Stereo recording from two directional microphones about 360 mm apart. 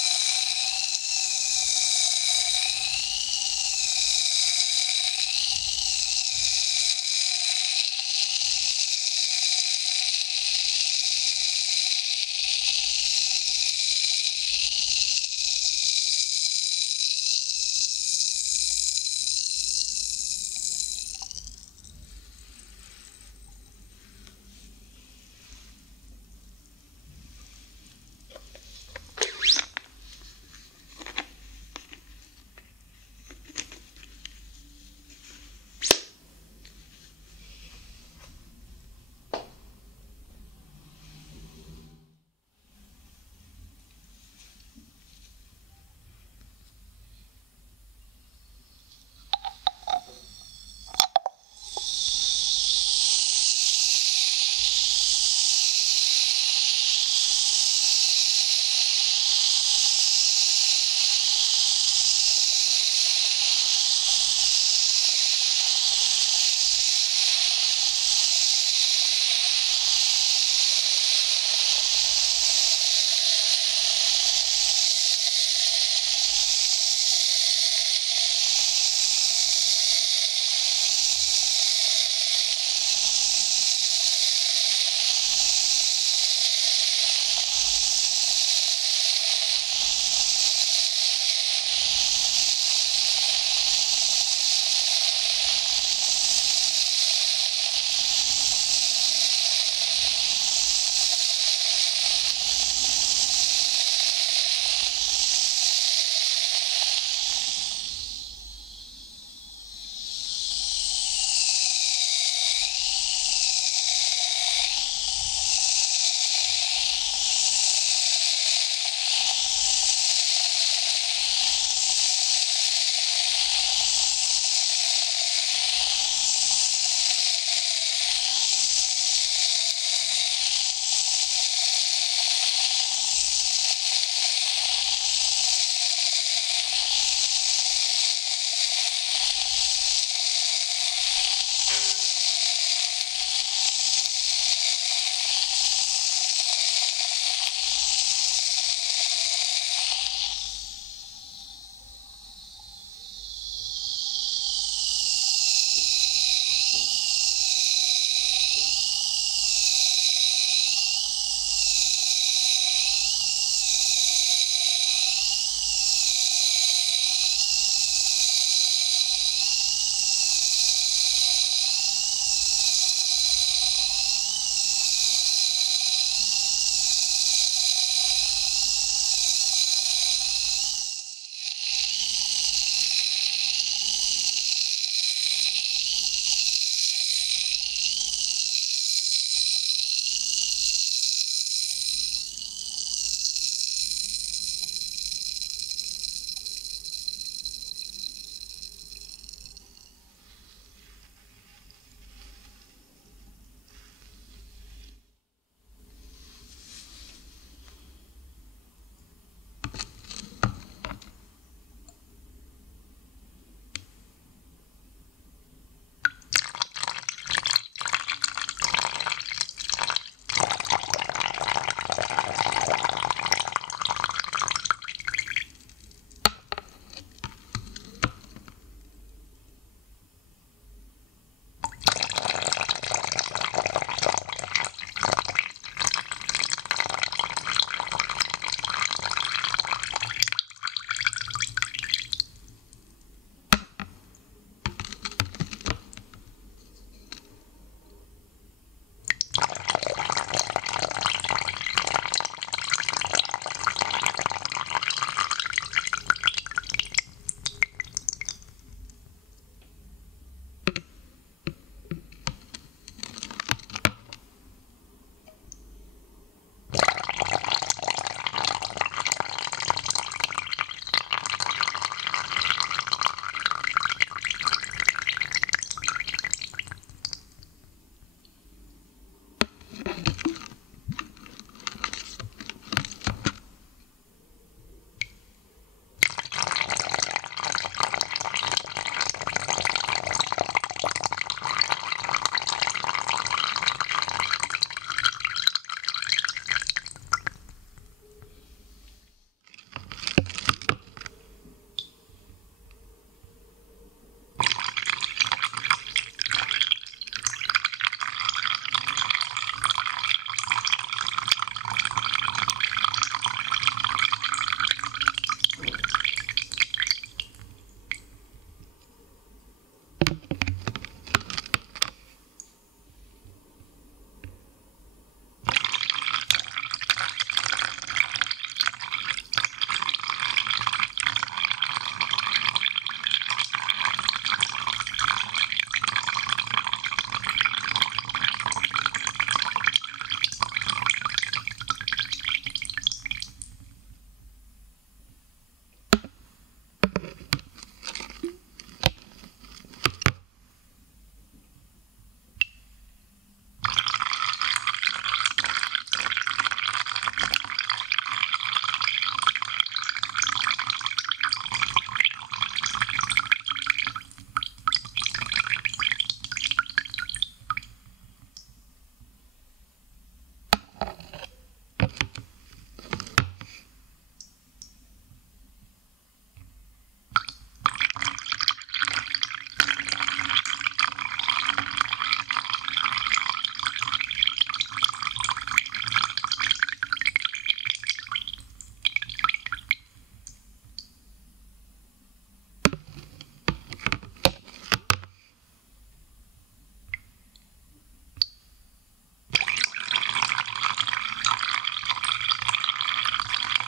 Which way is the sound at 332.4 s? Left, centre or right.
Right.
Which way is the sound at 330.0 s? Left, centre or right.
Right.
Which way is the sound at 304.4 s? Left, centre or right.
Right.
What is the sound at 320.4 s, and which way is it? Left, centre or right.
Typing, right.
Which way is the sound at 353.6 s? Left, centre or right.
Right.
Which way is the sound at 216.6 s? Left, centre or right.
Left.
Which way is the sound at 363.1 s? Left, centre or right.
Right.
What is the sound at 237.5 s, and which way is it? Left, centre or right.
Water, left.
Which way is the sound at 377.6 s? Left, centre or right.
Right.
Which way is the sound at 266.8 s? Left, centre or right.
Left.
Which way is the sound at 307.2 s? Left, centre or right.
Right.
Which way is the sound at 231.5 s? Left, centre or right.
Left.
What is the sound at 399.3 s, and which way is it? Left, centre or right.
Drip, right.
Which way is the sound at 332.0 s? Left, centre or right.
Right.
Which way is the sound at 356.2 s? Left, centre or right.
Right.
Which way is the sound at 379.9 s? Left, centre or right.
Right.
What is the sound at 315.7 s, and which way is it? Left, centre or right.
Drip, right.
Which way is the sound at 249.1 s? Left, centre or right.
Left.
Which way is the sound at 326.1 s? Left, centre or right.
Right.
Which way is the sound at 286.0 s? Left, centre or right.
Left.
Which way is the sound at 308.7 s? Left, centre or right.
Right.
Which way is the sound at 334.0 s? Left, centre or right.
Right.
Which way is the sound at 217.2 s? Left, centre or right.
Left.